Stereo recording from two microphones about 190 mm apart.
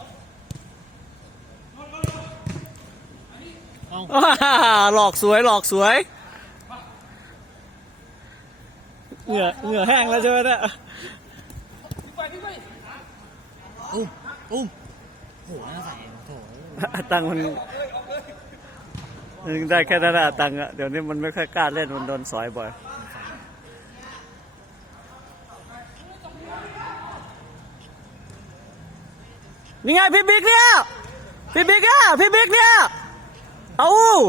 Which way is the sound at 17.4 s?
60° left (ahead or behind).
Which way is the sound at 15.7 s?
50° right (ahead or behind).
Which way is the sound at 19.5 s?
15° right (ahead or behind).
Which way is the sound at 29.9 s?
20° right (ahead or behind).